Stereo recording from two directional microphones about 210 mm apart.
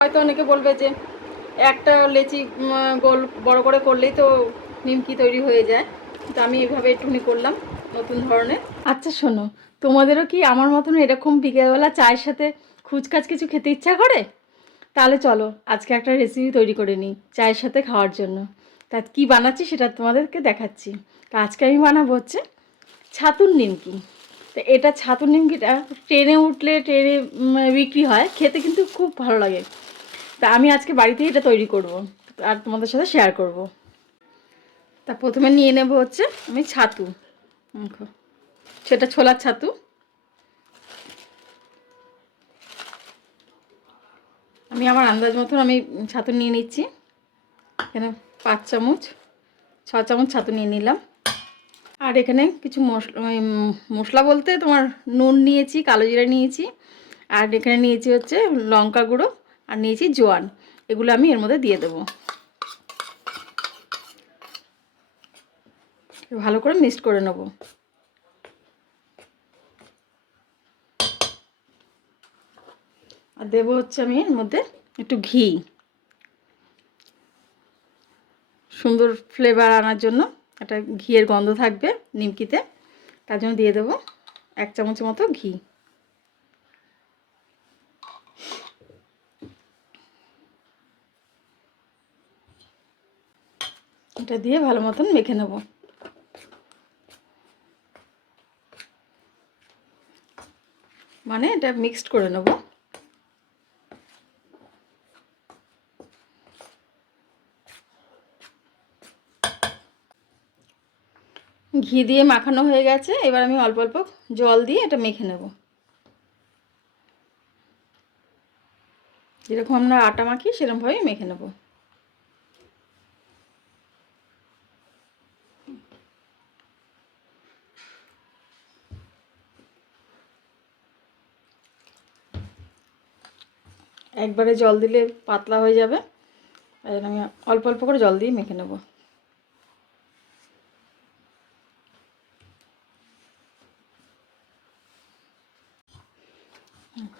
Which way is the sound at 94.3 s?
50° left (ahead or behind).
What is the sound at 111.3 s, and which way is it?
Speech, 50° left (ahead or behind).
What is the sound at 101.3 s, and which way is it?
A woman's voice, 55° left (ahead or behind).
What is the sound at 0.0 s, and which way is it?
Speech, 50° left (ahead or behind).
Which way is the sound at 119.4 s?
55° left (ahead or behind).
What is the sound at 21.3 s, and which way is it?
A woman's voice, 35° left (ahead or behind).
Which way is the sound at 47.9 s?
50° left (ahead or behind).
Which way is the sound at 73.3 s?
50° left (ahead or behind).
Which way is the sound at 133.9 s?
50° left (ahead or behind).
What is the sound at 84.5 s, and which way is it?
A woman's voice, 50° left (ahead or behind).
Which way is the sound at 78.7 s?
50° left (ahead or behind).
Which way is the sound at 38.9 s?
50° left (ahead or behind).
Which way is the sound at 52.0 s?
50° left (ahead or behind).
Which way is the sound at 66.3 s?
50° left (ahead or behind).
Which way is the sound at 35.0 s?
50° left (ahead or behind).